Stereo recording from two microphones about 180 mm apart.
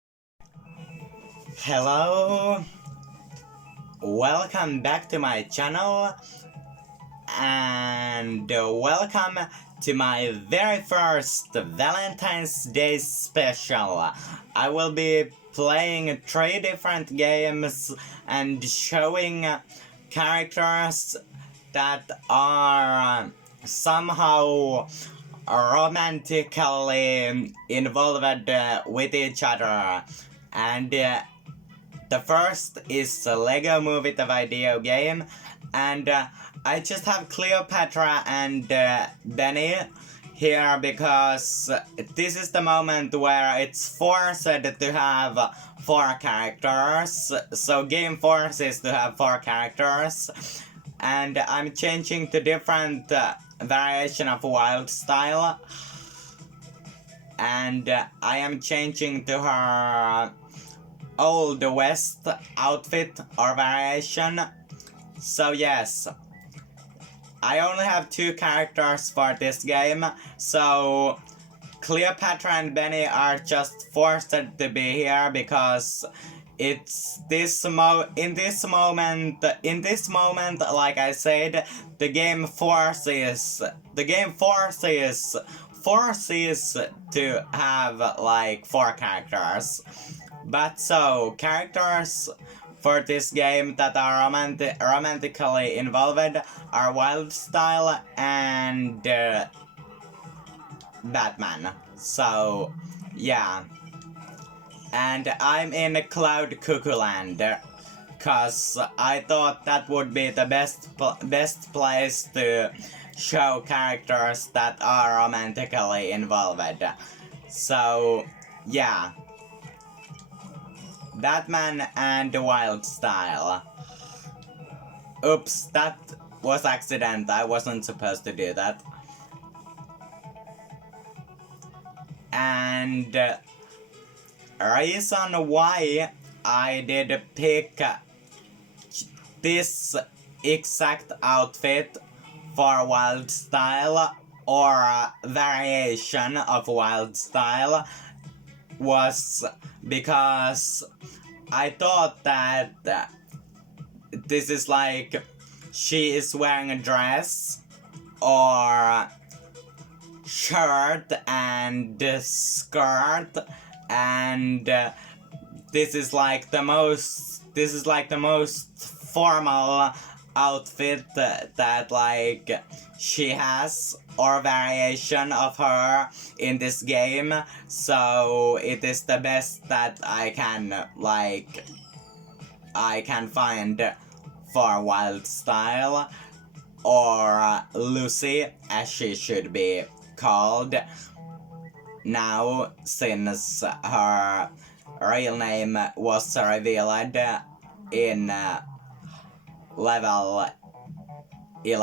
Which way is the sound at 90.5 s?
40° right (ahead or behind).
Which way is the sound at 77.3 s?
40° right (ahead or behind).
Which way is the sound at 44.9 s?
40° right (ahead or behind).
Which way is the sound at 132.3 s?
40° right (ahead or behind).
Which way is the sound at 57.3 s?
40° right (ahead or behind).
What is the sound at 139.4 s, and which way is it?
Speech, 40° right (ahead or behind).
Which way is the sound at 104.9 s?
40° right (ahead or behind).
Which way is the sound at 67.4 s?
40° right (ahead or behind).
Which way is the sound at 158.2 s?
40° right (ahead or behind).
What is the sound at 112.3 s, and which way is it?
Speech, 40° right (ahead or behind).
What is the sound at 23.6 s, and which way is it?
Speech, 40° right (ahead or behind).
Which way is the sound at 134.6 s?
40° right (ahead or behind).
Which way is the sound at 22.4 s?
40° right (ahead or behind).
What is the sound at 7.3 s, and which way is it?
Speech, 40° right (ahead or behind).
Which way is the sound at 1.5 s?
40° right (ahead or behind).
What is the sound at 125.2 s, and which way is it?
Speech, 40° right (ahead or behind).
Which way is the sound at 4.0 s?
40° right (ahead or behind).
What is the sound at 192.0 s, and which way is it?
Speech, 40° right (ahead or behind).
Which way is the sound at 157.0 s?
40° right (ahead or behind).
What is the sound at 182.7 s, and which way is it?
Speech, 40° right (ahead or behind).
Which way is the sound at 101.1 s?
40° right (ahead or behind).